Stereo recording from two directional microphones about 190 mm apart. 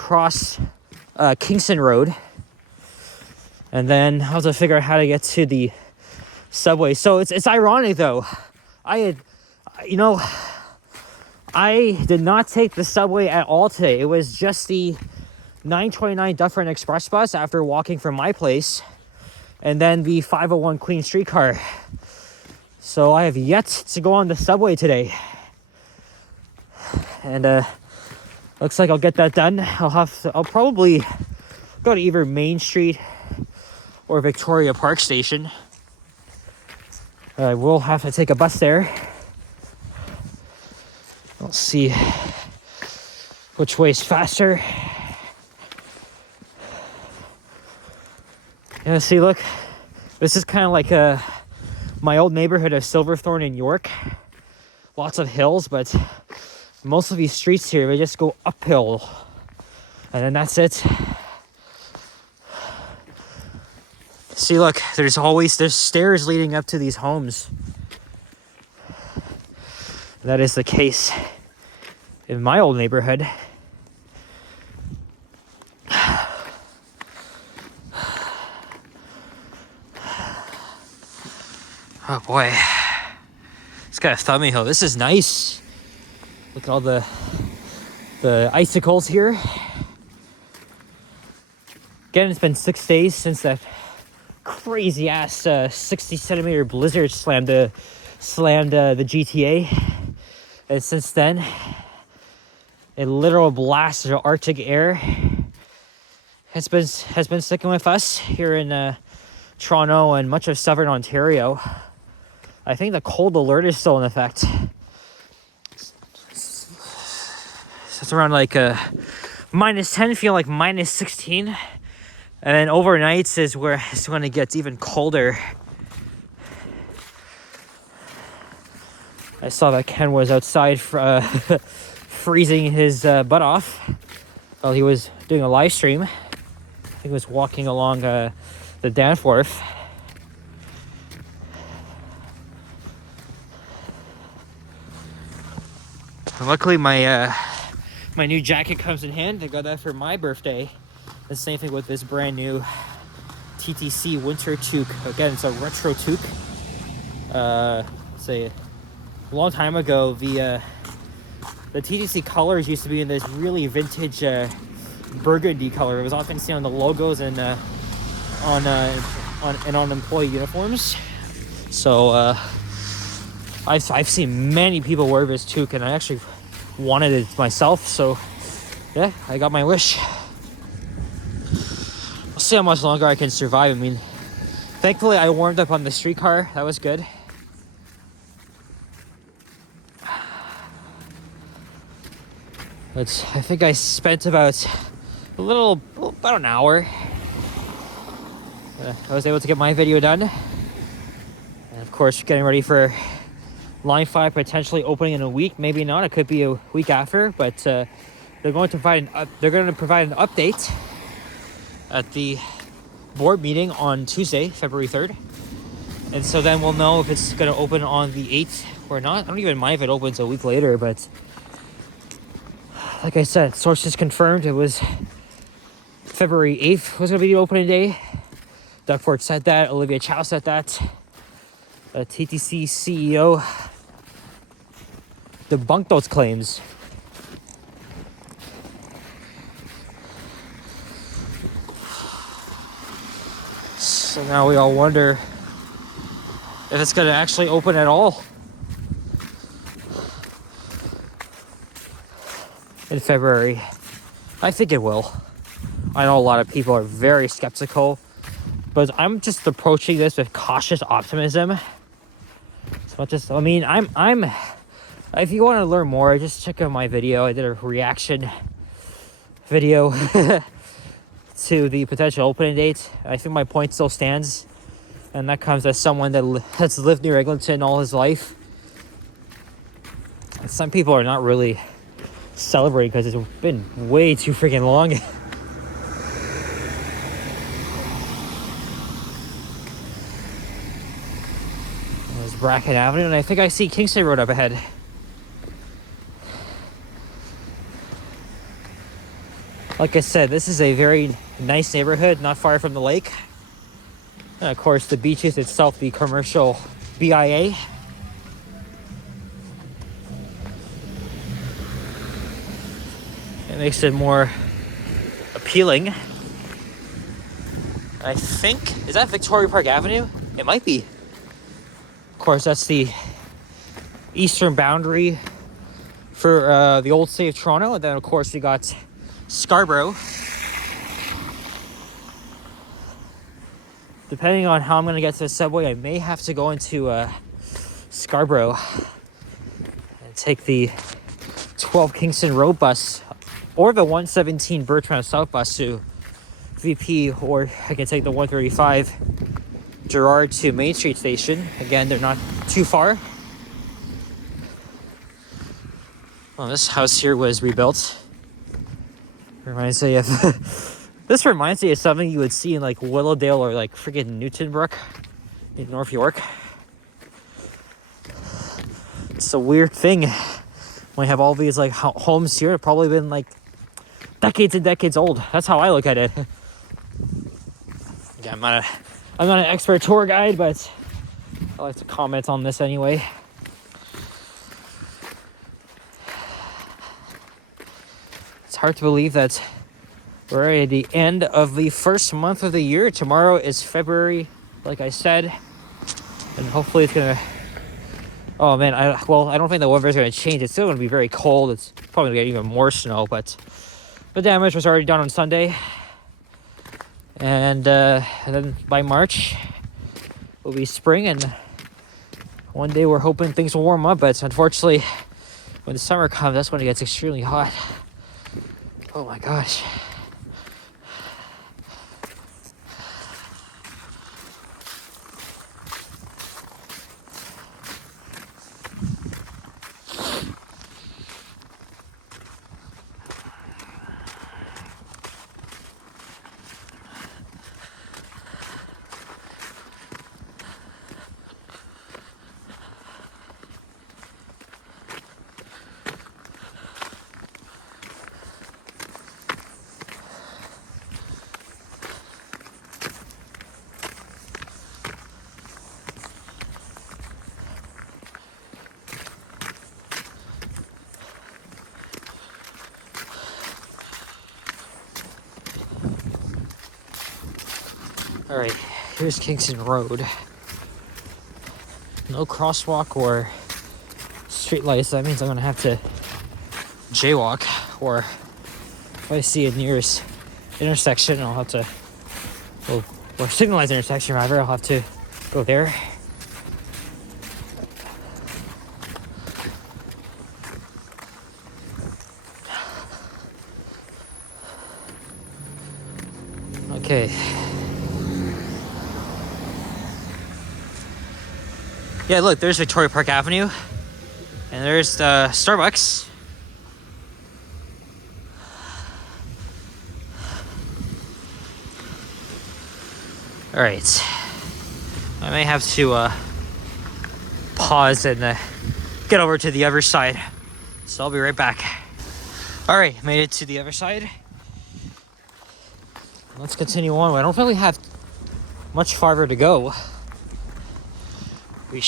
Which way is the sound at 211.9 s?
30° right (ahead or behind).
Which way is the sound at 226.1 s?
35° right (ahead or behind).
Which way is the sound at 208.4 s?
25° right (ahead or behind).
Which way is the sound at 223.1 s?
20° right (ahead or behind).